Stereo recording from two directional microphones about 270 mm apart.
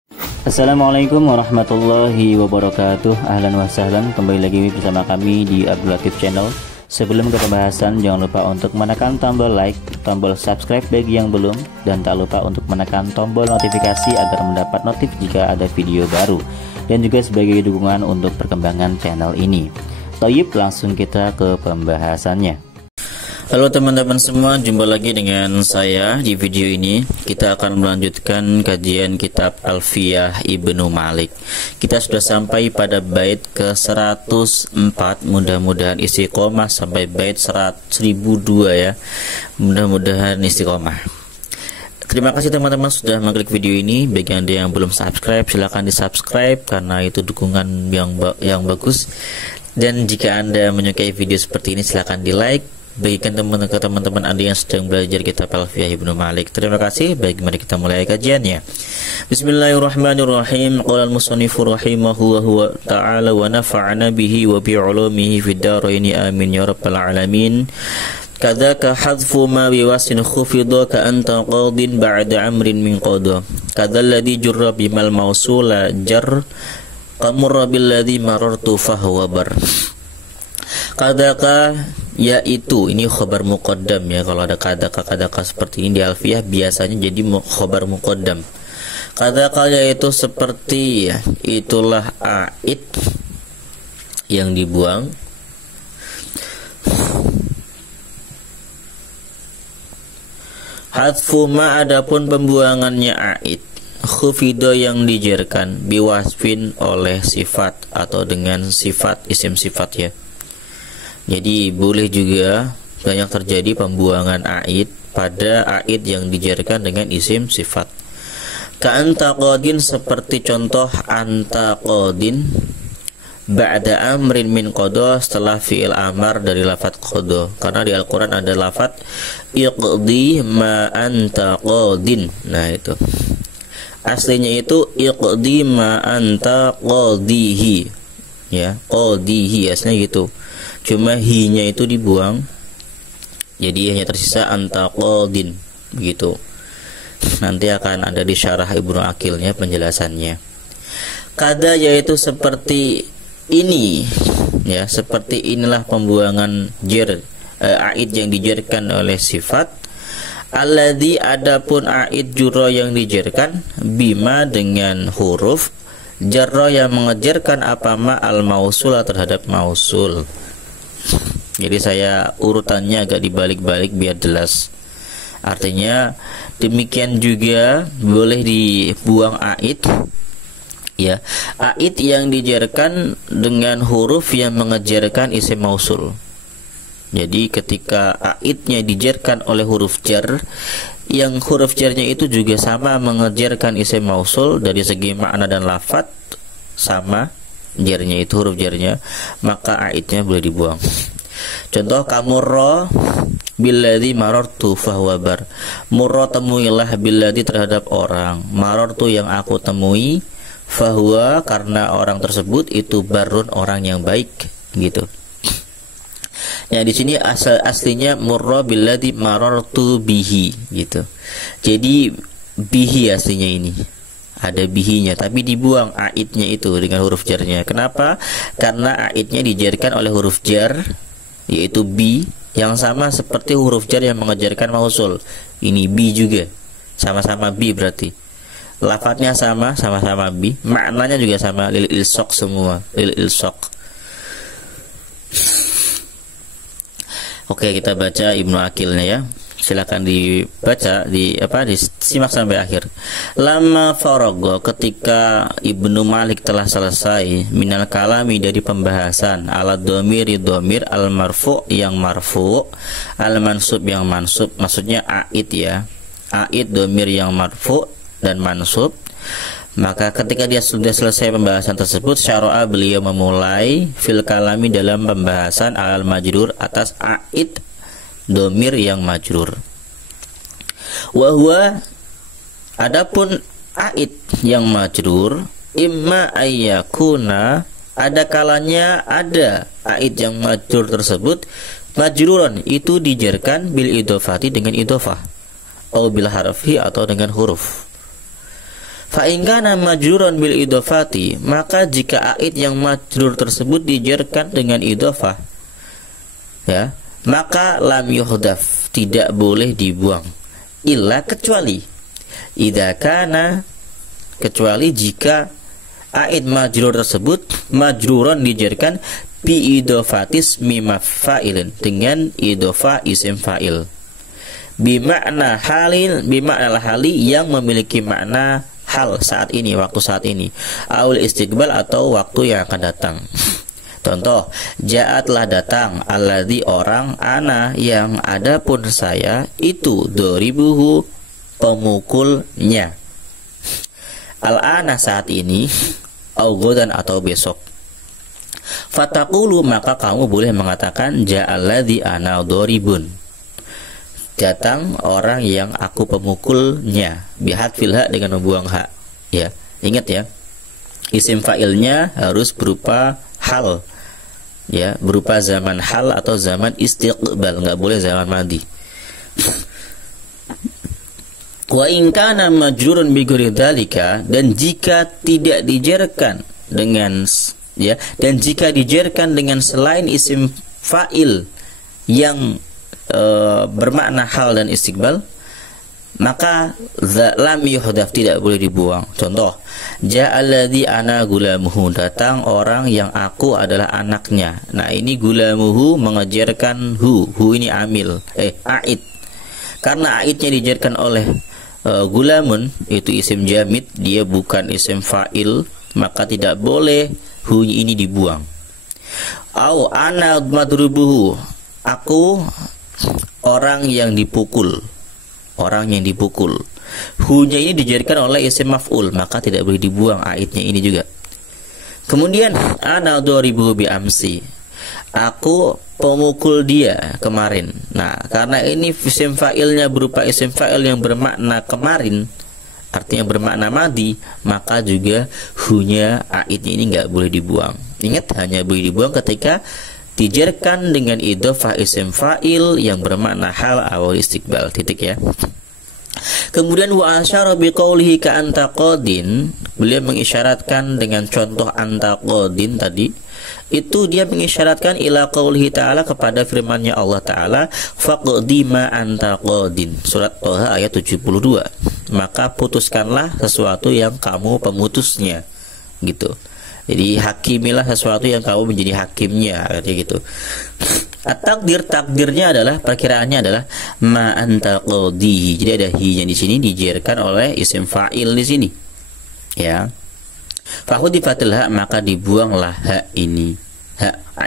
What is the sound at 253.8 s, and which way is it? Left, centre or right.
A man's voice, left.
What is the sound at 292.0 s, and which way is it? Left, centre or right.
Speech, left.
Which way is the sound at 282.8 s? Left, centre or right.
Left.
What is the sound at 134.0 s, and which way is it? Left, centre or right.
Speech, left.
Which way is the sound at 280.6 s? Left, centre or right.
Left.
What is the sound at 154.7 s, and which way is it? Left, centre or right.
Speech, left.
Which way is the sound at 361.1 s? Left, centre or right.
Left.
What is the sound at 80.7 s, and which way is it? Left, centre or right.
A man's voice, left.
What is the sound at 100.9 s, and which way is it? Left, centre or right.
Mantra, left.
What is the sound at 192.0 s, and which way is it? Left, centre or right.
Speech, left.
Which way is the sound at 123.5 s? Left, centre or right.
Left.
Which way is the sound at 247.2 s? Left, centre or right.
Left.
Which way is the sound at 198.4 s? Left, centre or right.
Left.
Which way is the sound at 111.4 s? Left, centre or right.
Left.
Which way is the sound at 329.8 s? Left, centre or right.
Left.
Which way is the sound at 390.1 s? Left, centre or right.
Left.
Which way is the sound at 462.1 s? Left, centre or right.
Left.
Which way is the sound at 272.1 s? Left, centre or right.
Left.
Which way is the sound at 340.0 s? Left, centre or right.
Left.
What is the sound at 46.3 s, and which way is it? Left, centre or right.
Speech, left.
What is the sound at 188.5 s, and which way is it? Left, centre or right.
Speech, left.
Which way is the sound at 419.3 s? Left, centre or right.
Left.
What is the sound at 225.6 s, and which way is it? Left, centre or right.
Speech, left.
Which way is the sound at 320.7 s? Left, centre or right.
Left.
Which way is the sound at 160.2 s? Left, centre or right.
Left.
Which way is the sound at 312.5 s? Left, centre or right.
Left.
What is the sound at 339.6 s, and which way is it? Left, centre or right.
Speech, left.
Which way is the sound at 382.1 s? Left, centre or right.
Left.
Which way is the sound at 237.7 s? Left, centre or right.
Left.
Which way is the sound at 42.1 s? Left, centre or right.
Left.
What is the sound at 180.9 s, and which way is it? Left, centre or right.
Speech, left.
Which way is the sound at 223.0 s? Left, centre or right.
Left.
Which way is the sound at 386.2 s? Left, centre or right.
Left.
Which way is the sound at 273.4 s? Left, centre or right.
Left.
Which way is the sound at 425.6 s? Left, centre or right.
Left.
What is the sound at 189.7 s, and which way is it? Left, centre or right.
Speech, left.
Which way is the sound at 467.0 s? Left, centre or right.
Left.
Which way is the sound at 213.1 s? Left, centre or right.
Left.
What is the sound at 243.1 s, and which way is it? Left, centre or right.
Speech, left.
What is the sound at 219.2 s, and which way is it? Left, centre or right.
Speech, left.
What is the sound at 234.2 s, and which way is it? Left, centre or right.
Speech, left.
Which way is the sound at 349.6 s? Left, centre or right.
Left.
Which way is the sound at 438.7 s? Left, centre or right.
Left.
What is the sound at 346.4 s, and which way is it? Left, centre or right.
Speech, left.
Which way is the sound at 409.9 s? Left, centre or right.
Left.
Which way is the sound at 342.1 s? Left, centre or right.
Left.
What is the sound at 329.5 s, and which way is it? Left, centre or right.
Speech, left.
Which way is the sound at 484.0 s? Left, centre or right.
Left.